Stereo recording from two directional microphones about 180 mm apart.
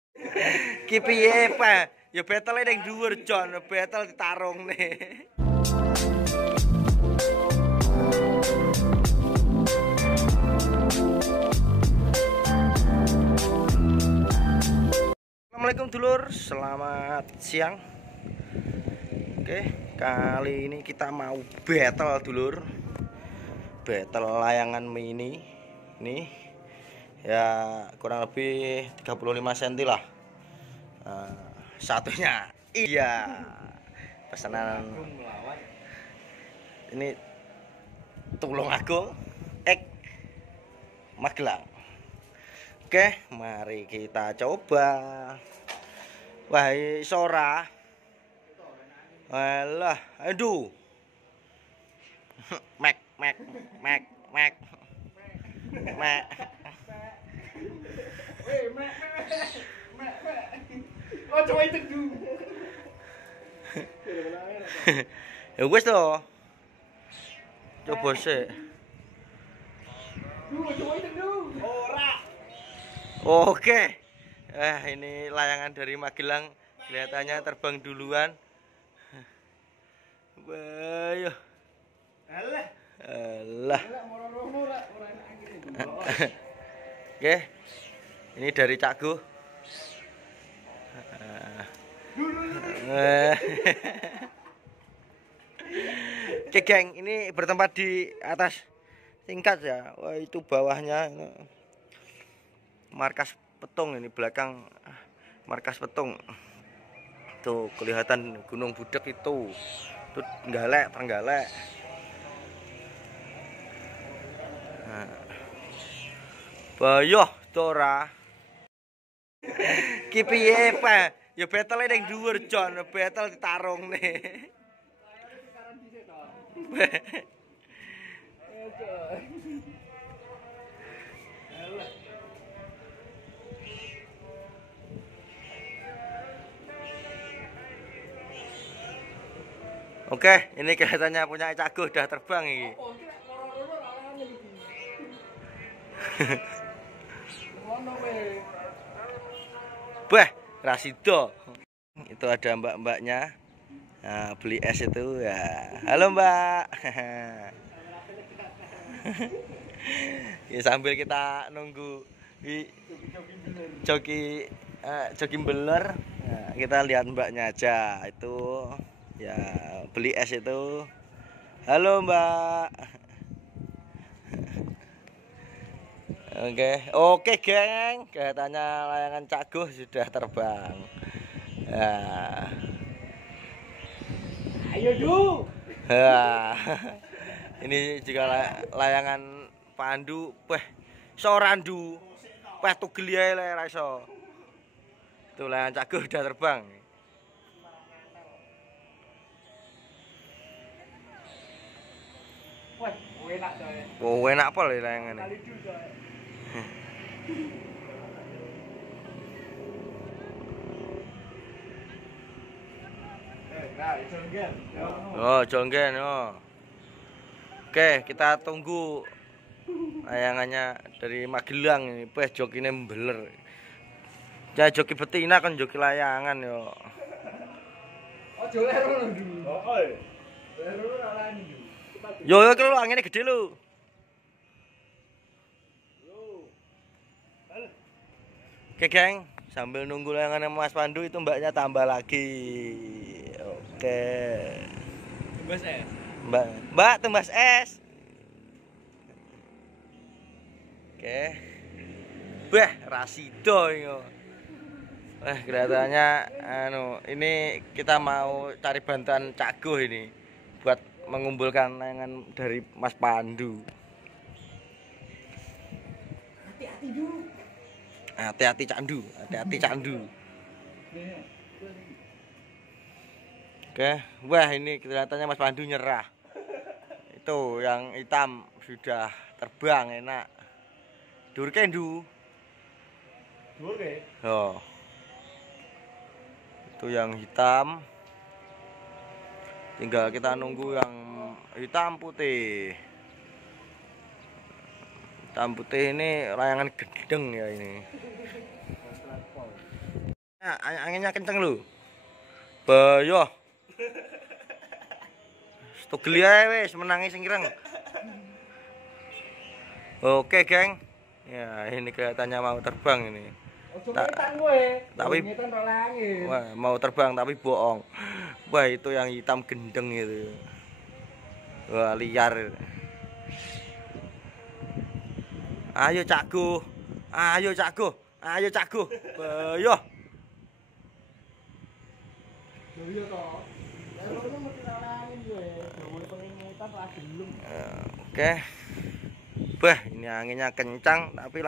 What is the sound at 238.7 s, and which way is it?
A man's voice, 5° left (ahead or behind).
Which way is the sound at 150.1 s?
5° left (ahead or behind).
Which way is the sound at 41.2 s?
Centre (ahead or behind).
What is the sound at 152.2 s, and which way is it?
Speech, 5° right (ahead or behind).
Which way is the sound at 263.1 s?
5° right (ahead or behind).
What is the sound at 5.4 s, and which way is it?
Music, 5° right (ahead or behind).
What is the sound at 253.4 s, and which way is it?
Speech, 5° right (ahead or behind).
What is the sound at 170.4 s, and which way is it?
Speech, 15° right (ahead or behind).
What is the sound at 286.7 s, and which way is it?
A man's voice, 10° right (ahead or behind).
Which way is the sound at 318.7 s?
10° right (ahead or behind).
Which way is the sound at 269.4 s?
5° right (ahead or behind).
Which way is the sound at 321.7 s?
10° right (ahead or behind).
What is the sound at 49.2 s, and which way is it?
Speech, 5° left (ahead or behind).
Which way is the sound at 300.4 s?
Centre (ahead or behind).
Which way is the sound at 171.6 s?
5° right (ahead or behind).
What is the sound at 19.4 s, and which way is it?
A man's voice, 5° left (ahead or behind).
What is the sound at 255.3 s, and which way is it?
A man's voice, centre (ahead or behind).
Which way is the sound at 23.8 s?
5° left (ahead or behind).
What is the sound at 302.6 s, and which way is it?
Speech, centre (ahead or behind).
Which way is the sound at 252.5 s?
20° right (ahead or behind).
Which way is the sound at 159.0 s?
Centre (ahead or behind).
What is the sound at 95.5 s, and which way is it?
A man's voice, 5° left (ahead or behind).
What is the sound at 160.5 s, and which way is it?
Speech, 5° right (ahead or behind).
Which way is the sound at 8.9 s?
Centre (ahead or behind).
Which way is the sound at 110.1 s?
5° left (ahead or behind).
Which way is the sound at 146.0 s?
5° left (ahead or behind).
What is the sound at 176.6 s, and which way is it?
Speech, 20° right (ahead or behind).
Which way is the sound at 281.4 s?
15° right (ahead or behind).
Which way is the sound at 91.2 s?
Centre (ahead or behind).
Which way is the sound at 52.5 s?
5° left (ahead or behind).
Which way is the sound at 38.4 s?
Centre (ahead or behind).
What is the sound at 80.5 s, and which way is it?
Speech, 5° left (ahead or behind).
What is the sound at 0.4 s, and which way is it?
A man's voice, centre (ahead or behind).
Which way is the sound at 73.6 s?
5° left (ahead or behind).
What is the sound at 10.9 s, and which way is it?
Music, centre (ahead or behind).